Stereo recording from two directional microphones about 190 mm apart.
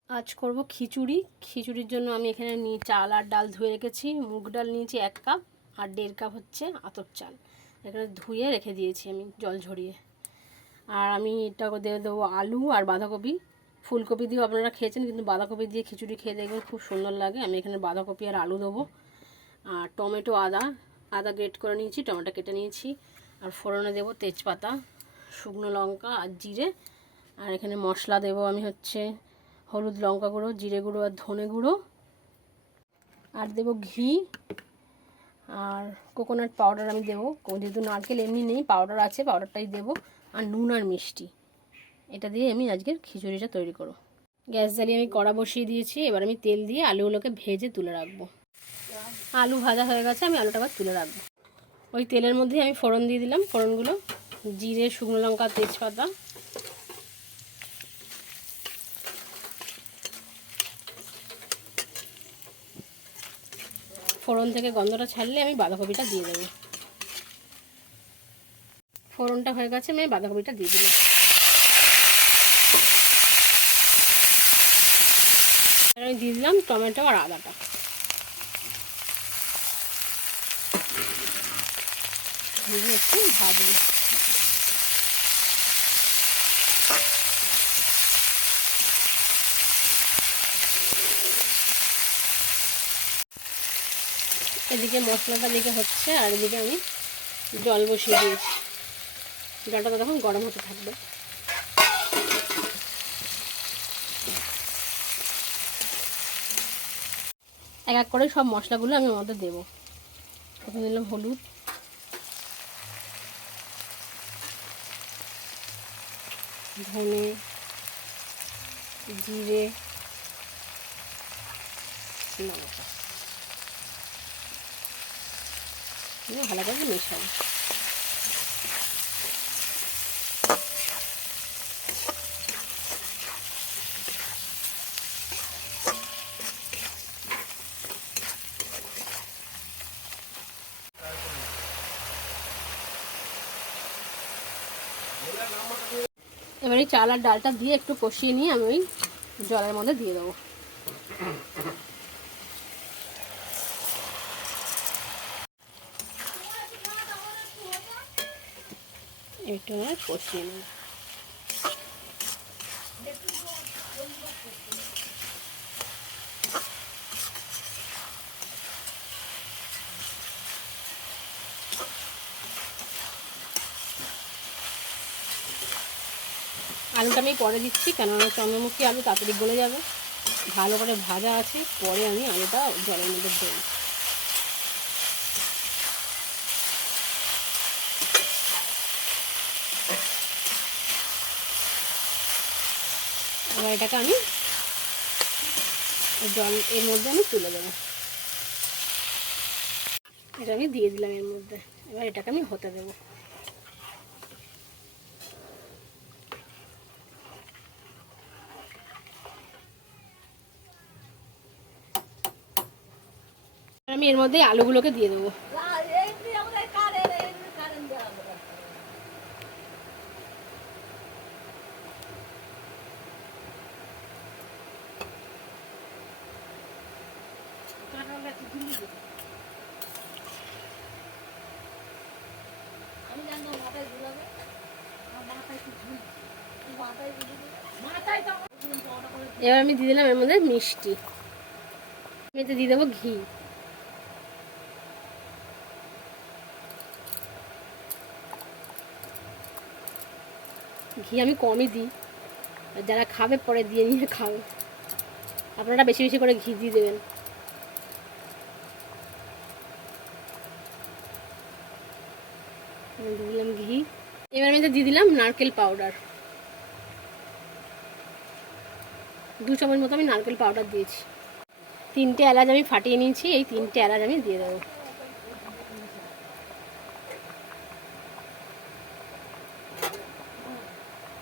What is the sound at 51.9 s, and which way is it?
Speech, 40° right (ahead or behind).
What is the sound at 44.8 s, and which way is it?
Speech, 40° right (ahead or behind).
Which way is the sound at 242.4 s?
45° right (ahead or behind).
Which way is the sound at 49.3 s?
40° right (ahead or behind).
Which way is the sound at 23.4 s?
40° right (ahead or behind).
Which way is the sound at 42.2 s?
25° right (ahead or behind).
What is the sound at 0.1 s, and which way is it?
A woman's voice, 40° right (ahead or behind).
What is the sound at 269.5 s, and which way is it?
Speech, 45° right (ahead or behind).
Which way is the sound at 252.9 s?
50° right (ahead or behind).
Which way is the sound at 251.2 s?
45° right (ahead or behind).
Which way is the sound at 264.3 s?
50° right (ahead or behind).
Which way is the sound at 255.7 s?
45° right (ahead or behind).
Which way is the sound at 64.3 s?
40° right (ahead or behind).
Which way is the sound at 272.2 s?
40° right (ahead or behind).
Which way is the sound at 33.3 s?
20° right (ahead or behind).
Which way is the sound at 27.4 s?
25° right (ahead or behind).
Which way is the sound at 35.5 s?
20° right (ahead or behind).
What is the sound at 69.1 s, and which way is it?
Speech, 50° right (ahead or behind).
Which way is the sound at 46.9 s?
40° right (ahead or behind).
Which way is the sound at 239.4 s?
55° right (ahead or behind).